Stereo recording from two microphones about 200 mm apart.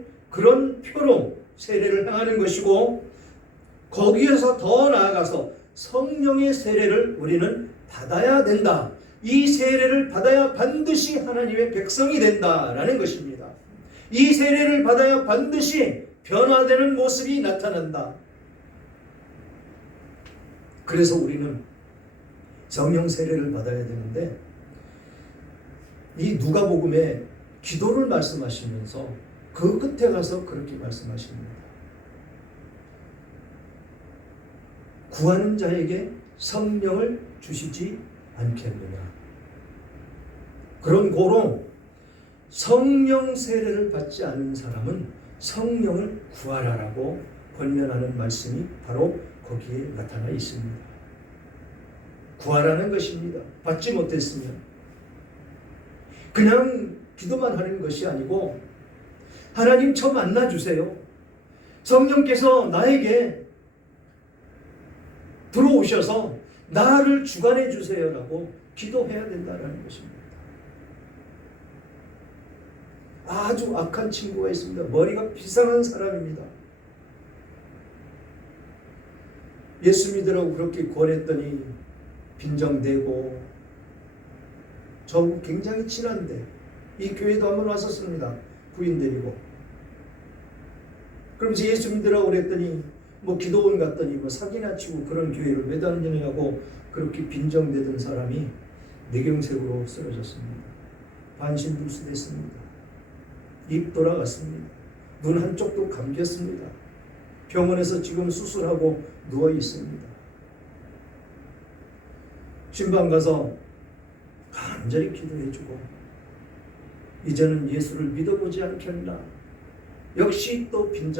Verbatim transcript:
그런 표로 세례를 행하는 것이고, 거기에서 더 나아가서 성령의 세례를 우리는 받아야 된다. 이 세례를 받아야 반드시 하나님의 백성이 된다라는 것입니다. 이 세례를 받아야 반드시 변화되는 모습이 나타난다. 그래서 우리는 성령 세례를 받아야 되는데, 이 누가복음에 기도를 말씀하시면서 그 끝에 가서 그렇게 말씀하십니다. 구하는 자에게 성령을 주시지 않겠느냐. 그런 고로 성령 세례를 받지 않은 사람은 성령을 구하라라고 권면하는 말씀이 바로 거기에 나타나 있습니다. 구하라는 것입니다. 받지 못했으면 그냥 기도만 하는 것이 아니고, 하나님 저 만나주세요. 성령께서 나에게 들어오셔서 나를 주관해 주세요라고 기도해야 된다는 것입니다. 아주 악한 친구가 있습니다. 머리가 비상한 사람입니다. 예수 믿으라고 그렇게 권했더니 빈정대고, 저하고 굉장히 친한데 이 교회도 한번 왔었습니다. 부인 데리고. 그러면서 예수 믿으라고 그랬더니 뭐 기도원 갔더니 뭐 사기나 치고 그런 교회를 왜 다니느냐고 그렇게 빈정대던 사람이 뇌경색으로 쓰러졌습니다. 반신불수됐습니다. 입 돌아갔습니다. 눈 한쪽도 감겼습니다. 병원에서 지금 수술하고 누워 있습니다. 신방 가서 간절히 기도해주고, 이제는 예수를 믿어보지 않겠나. 역시 또 빈정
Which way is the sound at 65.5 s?
30° right (ahead or behind).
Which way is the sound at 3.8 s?
30° right (ahead or behind).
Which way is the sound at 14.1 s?
30° right (ahead or behind).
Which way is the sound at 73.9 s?
30° right (ahead or behind).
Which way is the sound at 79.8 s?
30° right (ahead or behind).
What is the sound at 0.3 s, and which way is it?
Speech, 30° right (ahead or behind).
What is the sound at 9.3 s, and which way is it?
Speech, 30° right (ahead or behind).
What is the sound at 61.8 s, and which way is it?
A man's voice, 30° right (ahead or behind).